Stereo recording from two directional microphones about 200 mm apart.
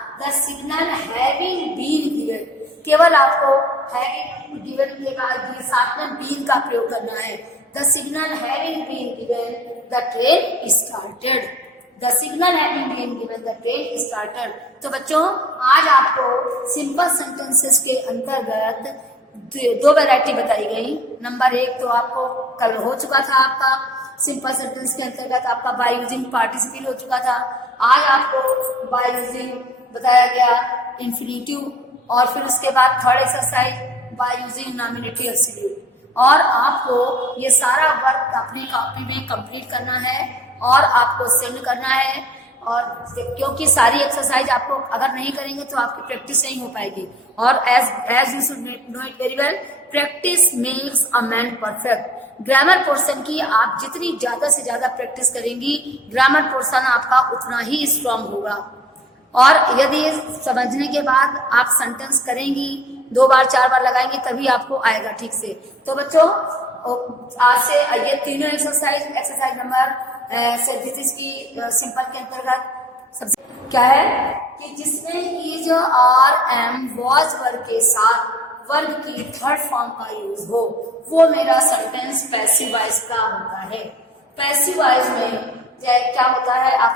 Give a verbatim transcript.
The signal having been given, केवल आपको having given के बाद साथ में बीन का प्रयोग करना है। The signal having been given the train started, the signal having been given the train started. तो बच्चों आज आपको सिंपल सेंटेंसेस के अंतर्गत दो वैरायटी बताई गई। नंबर एक तो आपको कल हो चुका था, आपका सिंपल सेंटेंस के अंतर्गत आपका बाय यूजिंग पार्टिसिपल हो चुका था। आज आपको बाय यूजिंग बताया गया इंफिनिटिव, और फिर उसके बाद third exercise by using nominative absolute. और आपको ये सारा वर्क अपनी कॉपी में कंप्लीट करना है और आपको सेंड करना है, और क्योंकि सारी एक्सरसाइज आपको अगर नहीं करेंगे तो आपकी प्रैक्टिस नहीं हो पाएगी। और as as you should know it very well, practice makes a man perfect. Grammar portion की आप जितनी ज्यादा से ज्यादा प्रैक्टिस करेंगी, ग्रामर पोर्शन आपका उतना ही स्ट्रांग होगा। और यदि समझने के बाद आप सेंटेंस करेंगी, दो बार चार बार लगाएंगे, तभी आपको आएगा ठीक से। तो बच्चों आज से ये तीनों एक्सरसाइज एक्सरसाइज नंबर सेंटेंसेस की सिंपल के अंतर्गत सबसे क्या है कि जिसमें is R M was verb के साथ वर्ब की थर्ड फॉर्म का यूज हो, वो मेरा सेंटेंस पैसिव वॉइस का होता है। पैसिव वॉइस में क्या होता है, आप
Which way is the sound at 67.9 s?
10° left (ahead or behind).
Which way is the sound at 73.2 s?
15° left (ahead or behind).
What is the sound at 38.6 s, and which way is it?
A woman's voice, 20° left (ahead or behind).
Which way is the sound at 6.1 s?
10° left (ahead or behind).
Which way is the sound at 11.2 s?
30° left (ahead or behind).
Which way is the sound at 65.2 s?
Centre (ahead or behind).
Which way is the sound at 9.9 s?
15° left (ahead or behind).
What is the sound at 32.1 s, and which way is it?
A woman's voice, 15° left (ahead or behind).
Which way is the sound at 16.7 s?
20° left (ahead or behind).